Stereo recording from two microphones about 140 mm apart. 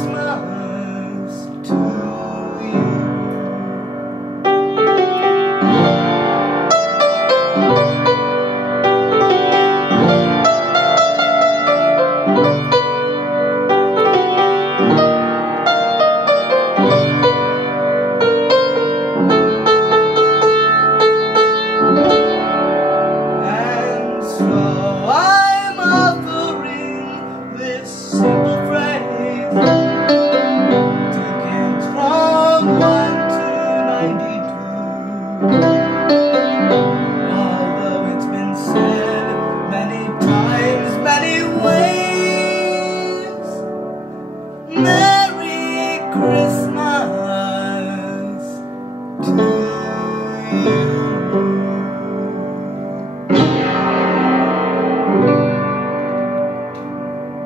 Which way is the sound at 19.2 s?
35° right (ahead or behind).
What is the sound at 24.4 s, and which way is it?
Music, 35° right (ahead or behind).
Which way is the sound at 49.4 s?
35° right (ahead or behind).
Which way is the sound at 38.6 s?
35° right (ahead or behind).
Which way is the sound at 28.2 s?
30° right (ahead or behind).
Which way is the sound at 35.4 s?
35° right (ahead or behind).